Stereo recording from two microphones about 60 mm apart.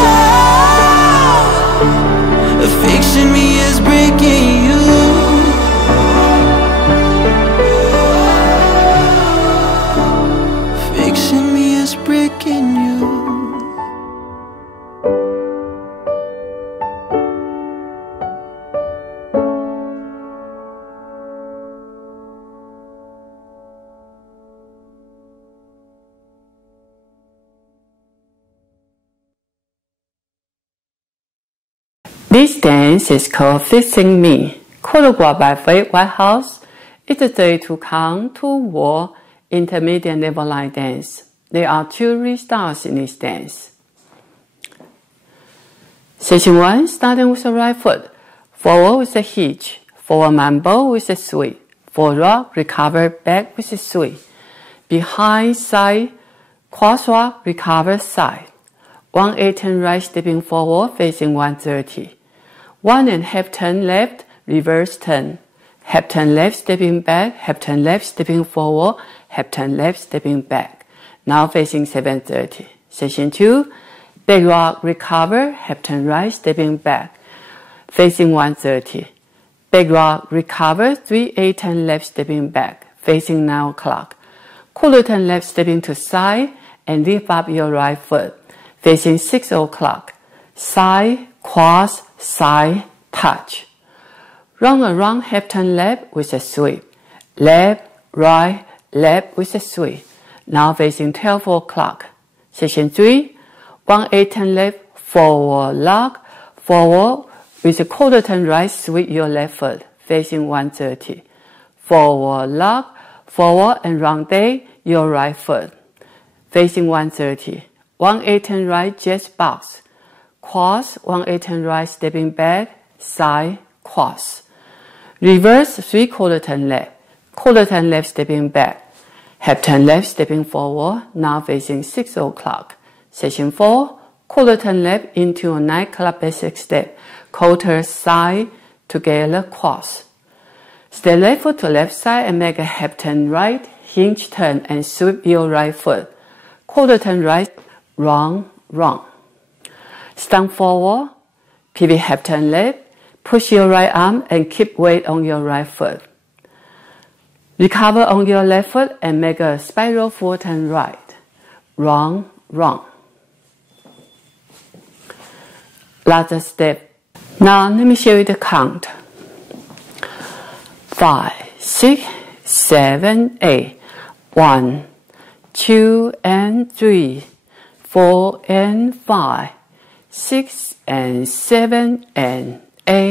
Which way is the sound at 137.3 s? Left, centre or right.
Centre.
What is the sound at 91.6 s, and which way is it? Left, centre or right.
A woman's voice, left.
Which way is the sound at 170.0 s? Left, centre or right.
Centre.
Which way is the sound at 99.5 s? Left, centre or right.
Left.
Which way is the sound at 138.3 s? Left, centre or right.
Centre.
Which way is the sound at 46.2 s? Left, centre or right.
Left.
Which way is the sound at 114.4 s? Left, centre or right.
Left.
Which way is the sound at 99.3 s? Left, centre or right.
Centre.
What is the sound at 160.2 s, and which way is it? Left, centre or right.
Speech, left.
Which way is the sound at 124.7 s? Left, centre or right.
Left.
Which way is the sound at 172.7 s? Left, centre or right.
Left.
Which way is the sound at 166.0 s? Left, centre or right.
Left.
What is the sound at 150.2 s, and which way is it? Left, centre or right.
Speech, left.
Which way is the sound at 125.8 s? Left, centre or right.
Centre.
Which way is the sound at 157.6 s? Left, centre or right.
Left.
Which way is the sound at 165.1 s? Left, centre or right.
Left.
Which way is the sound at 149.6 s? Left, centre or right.
Left.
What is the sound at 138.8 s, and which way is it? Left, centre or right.
Speech, left.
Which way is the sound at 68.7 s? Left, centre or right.
Centre.